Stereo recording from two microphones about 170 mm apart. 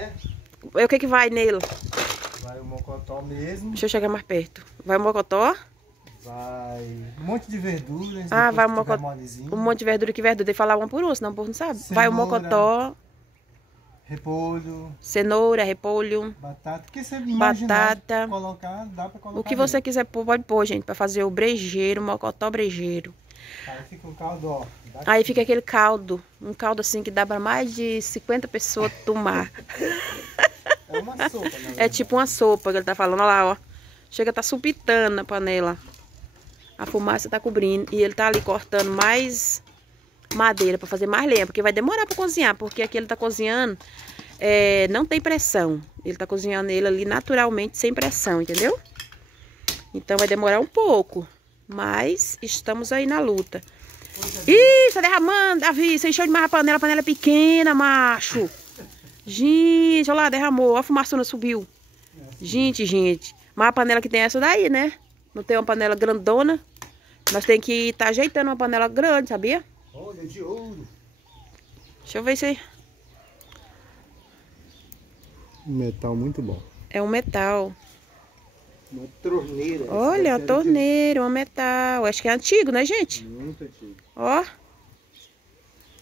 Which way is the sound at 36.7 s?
10° right (ahead or behind).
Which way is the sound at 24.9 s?
Centre (ahead or behind).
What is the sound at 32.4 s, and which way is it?
Speech, 15° left (ahead or behind).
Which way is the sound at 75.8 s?
55° right (ahead or behind).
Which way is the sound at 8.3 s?
Centre (ahead or behind).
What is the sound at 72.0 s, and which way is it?
Speech, centre (ahead or behind).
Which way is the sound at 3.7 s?
Centre (ahead or behind).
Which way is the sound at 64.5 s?
10° right (ahead or behind).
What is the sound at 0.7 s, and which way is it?
Speech, 5° left (ahead or behind).